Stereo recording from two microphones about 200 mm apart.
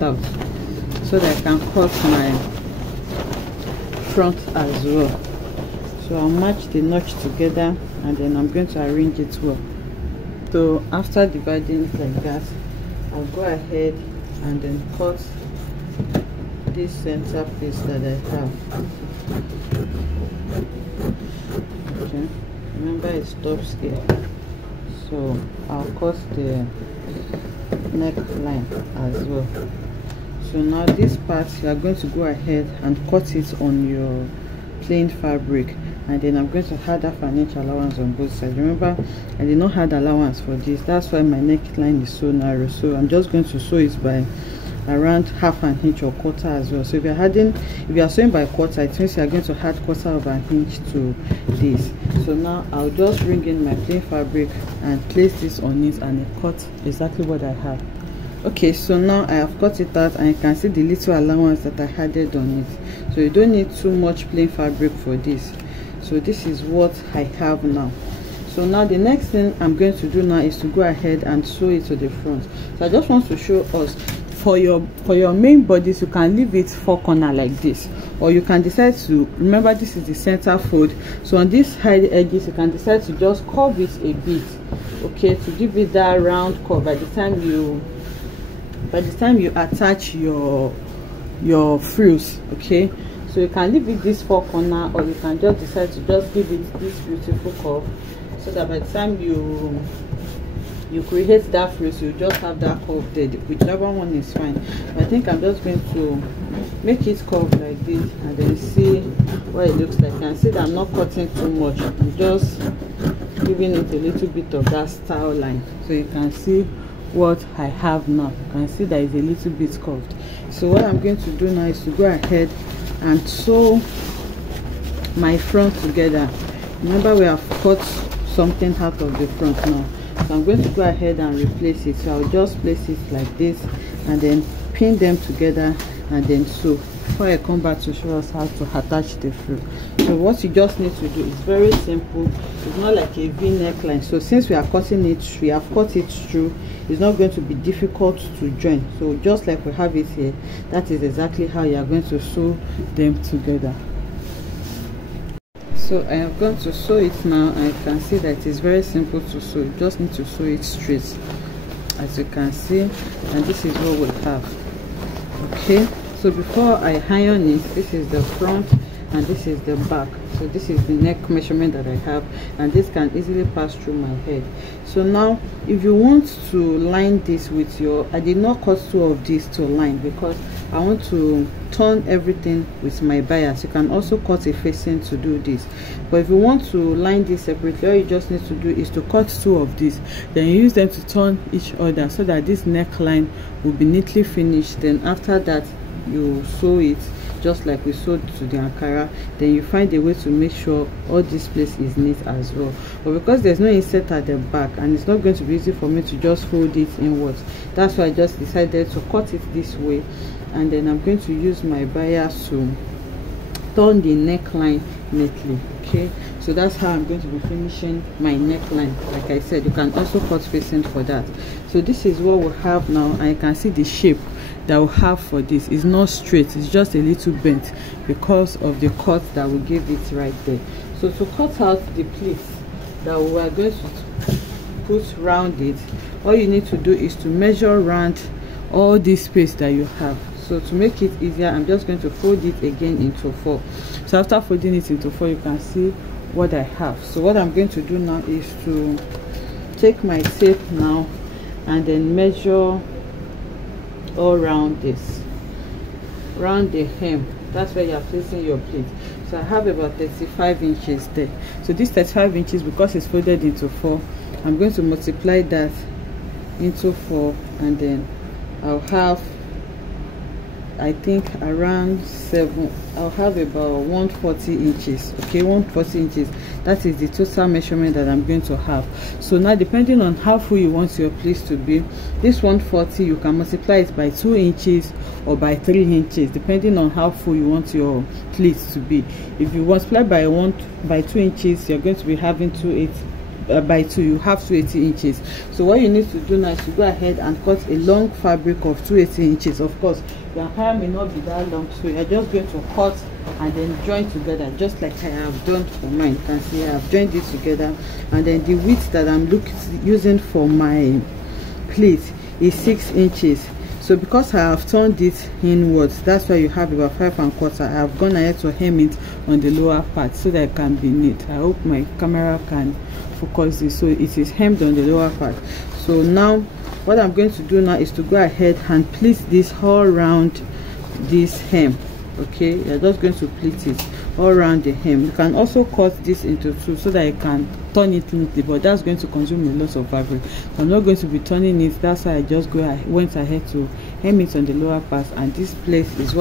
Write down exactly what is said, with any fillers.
out so that I can cut my front as well. So I'll match the notch together and then I'm going to arrange it well. So after dividing it like that, I'll go ahead and then cut this center piece that I have. Okay, remember it stops here, so I'll cut the neckline as well. So now this part you are going to go ahead and cut it on your plain fabric, and then I'm going to add half an inch allowance on both sides. Remember, I did not add allowance for this, that's why my neckline is so narrow. So I'm just going to sew it by around half an inch or quarter as well. So if you're adding, if you are sewing by quarter, it means you are going to add quarter of an inch to this. So now I'll just bring in my plain fabric and place this on it and cut exactly what I have. Okay, so now I have cut it out and you can see the little allowance that I added on it. So you don't need too much plain fabric for this. So this is what I have now. So now the next thing I'm going to do now is to go ahead and sew it to the front. So I just want to show us, for your for your main bodice, you can leave it four corner like this, or you can decide to, remember this is the center fold, so on these side edges you can decide to just curve it a bit, okay, to give it that round curve. By the time you by the time you attach your your frills, okay, so you can leave it this four corner, or you can just decide to just give it this beautiful curve, so that by the time you you create that frills, you just have that curve there. Whichever one is fine. I think I'm just going to make it curve like this and then see what it looks like. And see that I'm not cutting too much, I'm just giving it a little bit of that style line, so you can see what I have now. You can see that it's a little bit curved. So what I'm going to do now is to go ahead and sew my front together. Remember, we have cut something out of the front now, so I'm going to go ahead and replace it. So I'll just place it like this and then pin them together and then sew before I come back to show us how to attach the frill. So what you just need to do is very simple. It's not like a V neckline, so since we are cutting it, we have cut it through, it's not going to be difficult to join. So just like we have it here, that is exactly how you are going to sew them together. So I am going to sew it now, and you can see that it is very simple to sew. You just need to sew it straight, as you can see, and this is what we have. Okay, so before I iron it, this is the front and this is the back. So this is the neck measurement that I have, and this can easily pass through my head. So now if you want to line this with your, I did not cut two of these to line because I want to turn everything with my bias. You can also cut a facing to do this. But if you want to line this separately, all you just need to do is to cut two of these, then you use them to turn each other so that this neckline will be neatly finished. Then after that, you sew it just like we sewed to the Ankara. Then you find a way to make sure all this place is neat as well. But because there's no inset at the back and it's not going to be easy for me to just fold it inwards, that's why I just decided to cut it this way. And then I'm going to use my bias to turn the neckline neatly. Okay, so that's how I'm going to be finishing my neckline. Like I said, you can also cut facing for that. So this is what we have now, and you can see the shape that we have for this is not straight, it's just a little bent because of the cut that we gave it right there. So to cut out the pleats that we are going to put around it, all you need to do is to measure around all this space that you have. So to make it easier, I'm just going to fold it again into four. So after folding it into four, you can see what I have. So what I'm going to do now is to take my tape now and then measure all around this, around the hem. That's where you're placing your pleat. So I have about thirty-five inches there. So this thirty-five inches, because it's folded into four, I'm going to multiply that into four, and then I'll have, I think, around seven, I'll have about one hundred forty inches. Okay, one hundred forty inches, that is the total measurement that I'm going to have. So now, depending on how full you want your pleats to be, this one hundred forty, you can multiply it by two inches or by three inches, depending on how full you want your pleats to be. If you multiply by one by two inches, you're going to be having two eighty. Uh, by two, you have two hundred eighty inches. So what you need to do now is to go ahead and cut a long fabric of two hundred eighty inches. Of course, your Ankara may not be that long, so you're just going to cut and then join together, just like I have done for mine. You can see I have joined it together, and then the width that I'm looking using for my pleat is six inches. So because I have turned it inwards, that's why you have about five and a quarter. I have gone ahead to hem it on the lower part so that it can be neat. I hope my camera can focus this. So it is hemmed on the lower part. So now what I'm going to do now is to go ahead and pleat this all around this hem. Okay, you're just going to pleat it all around the hem. You can also cut this into two so that you can turn it neatly, but that's going to consume a lot of fabric. So I'm not going to be turning it. That's why I just go I went ahead to hem it on the lower part, and this place is what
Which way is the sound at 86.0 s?
25° left (ahead or behind).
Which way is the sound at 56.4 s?
35° left (ahead or behind).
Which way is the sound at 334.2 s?
60° left (ahead or behind).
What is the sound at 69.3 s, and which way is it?
Speech, 50° left (ahead or behind).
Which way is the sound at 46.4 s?
45° left (ahead or behind).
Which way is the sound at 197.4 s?
55° left (ahead or behind).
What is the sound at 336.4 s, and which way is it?
Speech, 60° left (ahead or behind).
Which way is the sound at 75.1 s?
20° left (ahead or behind).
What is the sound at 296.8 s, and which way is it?
Speech, 50° left (ahead or behind).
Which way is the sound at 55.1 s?
55° left (ahead or behind).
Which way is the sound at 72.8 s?
55° left (ahead or behind).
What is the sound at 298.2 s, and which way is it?
Speech, 55° left (ahead or behind).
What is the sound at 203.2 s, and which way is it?
Speech, 50° left (ahead or behind).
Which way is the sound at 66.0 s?
50° left (ahead or behind).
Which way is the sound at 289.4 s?
45° left (ahead or behind).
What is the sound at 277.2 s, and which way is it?
Speech, 55° left (ahead or behind).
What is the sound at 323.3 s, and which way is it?
Speech, 45° left (ahead or behind).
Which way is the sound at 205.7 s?
45° left (ahead or behind).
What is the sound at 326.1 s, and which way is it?
Speech, 55° left (ahead or behind).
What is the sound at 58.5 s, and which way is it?
Speech, 45° left (ahead or behind).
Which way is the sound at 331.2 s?
55° left (ahead or behind).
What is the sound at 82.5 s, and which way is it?
Speech, 20° left (ahead or behind).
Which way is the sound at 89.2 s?
50° left (ahead or behind).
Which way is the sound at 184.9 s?
55° left (ahead or behind).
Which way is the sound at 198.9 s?
55° left (ahead or behind).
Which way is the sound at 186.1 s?
55° left (ahead or behind).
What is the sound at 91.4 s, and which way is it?
Speech, 10° left (ahead or behind).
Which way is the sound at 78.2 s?
50° left (ahead or behind).